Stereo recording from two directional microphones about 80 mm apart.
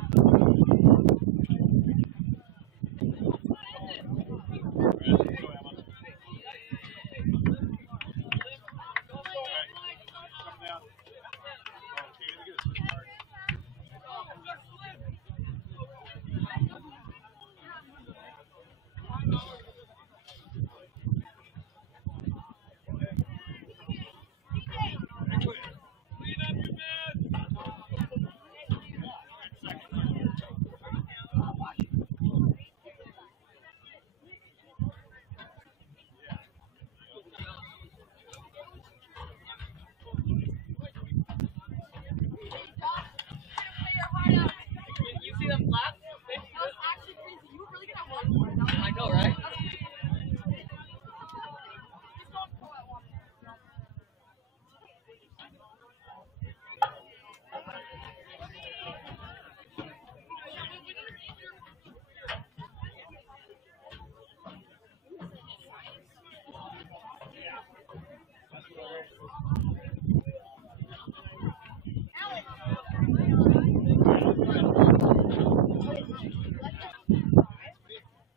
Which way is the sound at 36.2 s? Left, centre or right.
Right.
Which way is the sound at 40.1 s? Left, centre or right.
Centre.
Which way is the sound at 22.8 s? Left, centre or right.
Centre.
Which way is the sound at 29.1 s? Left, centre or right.
Right.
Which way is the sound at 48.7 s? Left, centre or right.
Centre.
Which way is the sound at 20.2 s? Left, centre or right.
Centre.